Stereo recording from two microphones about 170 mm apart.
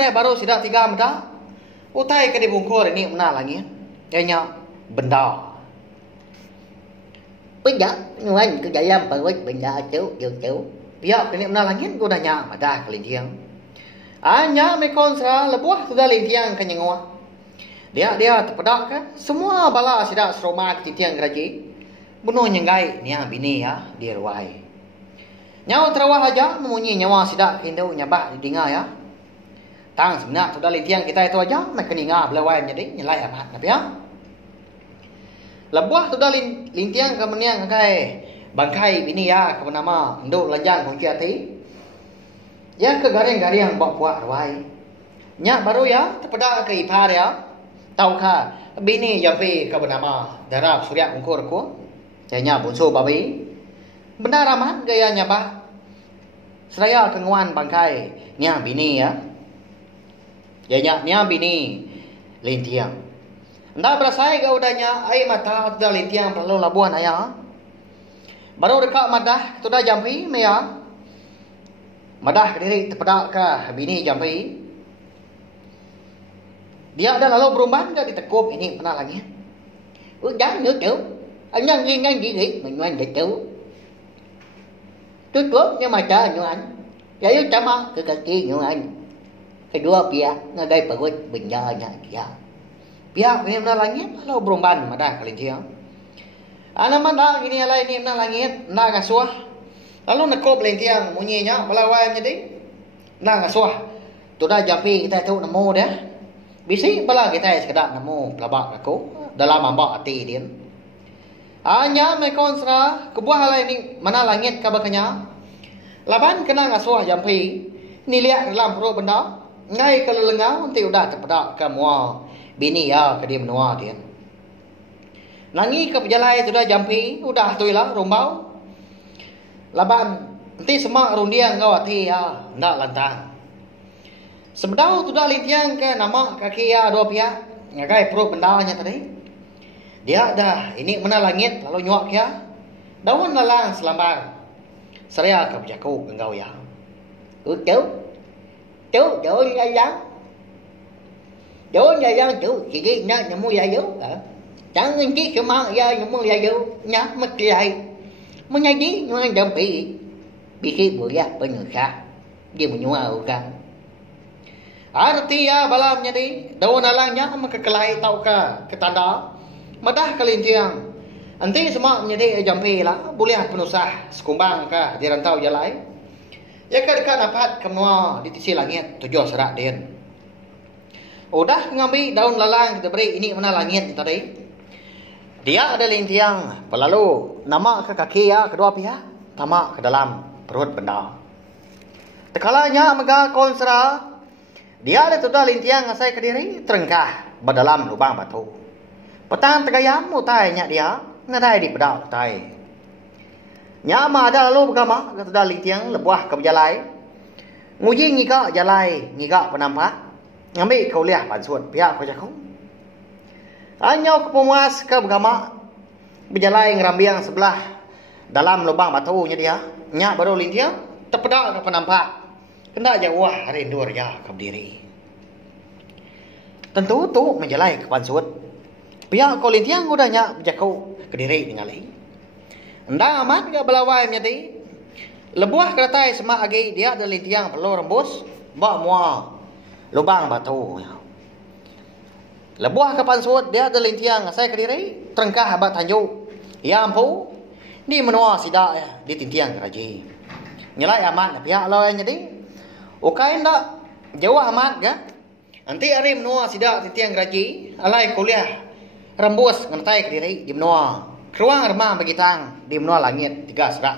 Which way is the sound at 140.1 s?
40° right (ahead or behind).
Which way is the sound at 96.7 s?
35° right (ahead or behind).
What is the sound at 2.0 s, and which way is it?
A woman's voice, 45° right (ahead or behind).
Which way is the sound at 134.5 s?
35° right (ahead or behind).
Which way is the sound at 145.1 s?
35° right (ahead or behind).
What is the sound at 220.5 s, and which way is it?
A man's voice, 40° right (ahead or behind).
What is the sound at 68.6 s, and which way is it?
A man's voice, 35° right (ahead or behind).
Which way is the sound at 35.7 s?
25° right (ahead or behind).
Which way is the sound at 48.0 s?
30° right (ahead or behind).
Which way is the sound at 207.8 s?
20° right (ahead or behind).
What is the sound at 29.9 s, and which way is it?
A man's voice, 30° right (ahead or behind).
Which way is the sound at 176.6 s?
50° right (ahead or behind).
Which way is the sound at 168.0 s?
45° right (ahead or behind).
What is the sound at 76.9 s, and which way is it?
A woman's voice, 30° right (ahead or behind).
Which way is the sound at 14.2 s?
25° right (ahead or behind).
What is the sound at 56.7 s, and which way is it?
A man's voice, 30° right (ahead or behind).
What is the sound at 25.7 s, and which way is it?
Speech, 30° right (ahead or behind).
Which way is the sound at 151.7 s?
40° right (ahead or behind).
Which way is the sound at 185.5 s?
30° right (ahead or behind).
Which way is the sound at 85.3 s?
30° right (ahead or behind).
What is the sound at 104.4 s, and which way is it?
A woman's voice, 30° right (ahead or behind).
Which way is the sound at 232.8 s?
35° right (ahead or behind).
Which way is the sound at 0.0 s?
35° right (ahead or behind).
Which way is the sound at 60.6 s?
30° right (ahead or behind).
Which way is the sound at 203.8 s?
20° right (ahead or behind).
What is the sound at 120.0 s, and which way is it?
A woman's voice, 40° right (ahead or behind).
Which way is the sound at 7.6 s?
25° right (ahead or behind).